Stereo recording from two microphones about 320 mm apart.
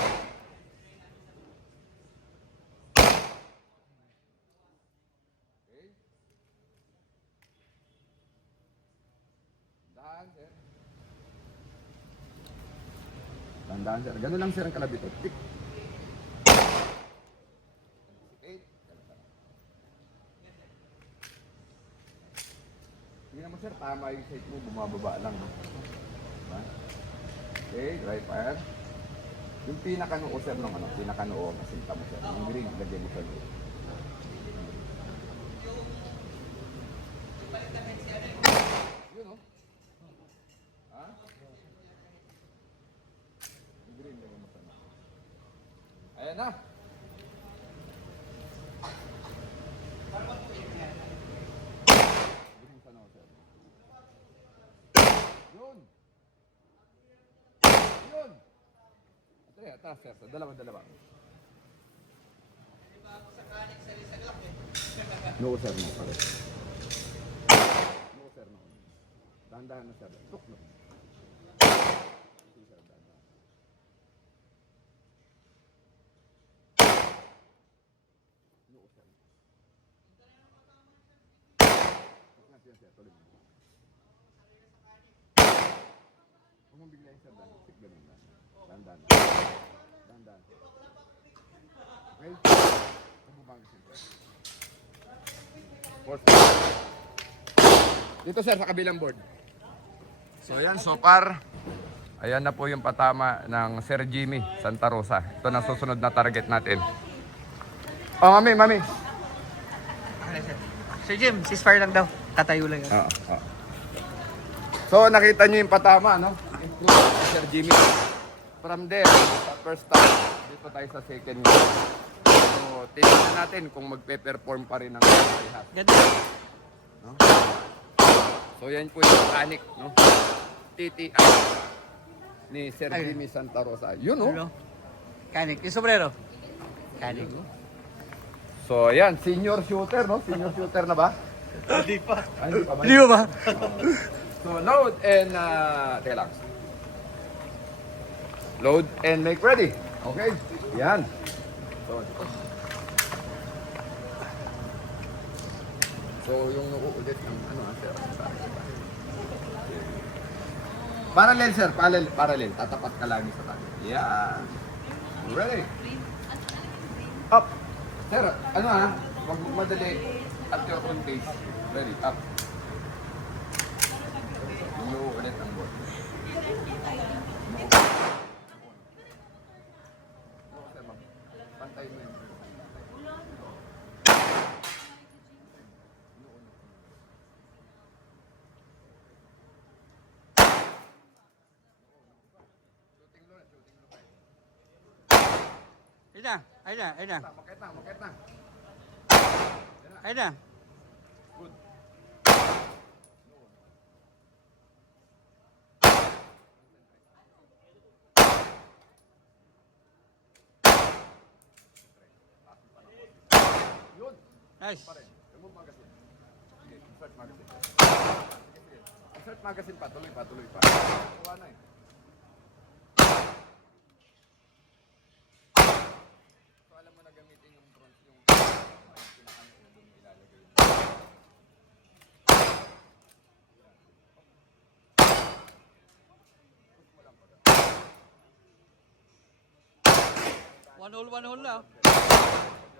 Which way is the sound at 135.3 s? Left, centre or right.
Centre.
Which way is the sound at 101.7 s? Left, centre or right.
Centre.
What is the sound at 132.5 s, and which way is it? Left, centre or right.
Speech, centre.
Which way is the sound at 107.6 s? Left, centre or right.
Centre.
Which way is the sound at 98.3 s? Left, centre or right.
Right.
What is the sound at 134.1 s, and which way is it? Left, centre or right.
Speech, left.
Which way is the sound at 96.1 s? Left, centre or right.
Centre.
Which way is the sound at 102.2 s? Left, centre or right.
Centre.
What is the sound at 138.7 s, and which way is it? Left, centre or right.
Speech, centre.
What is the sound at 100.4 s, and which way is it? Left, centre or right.
Speech, right.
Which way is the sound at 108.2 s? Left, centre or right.
Centre.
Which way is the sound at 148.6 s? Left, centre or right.
Centre.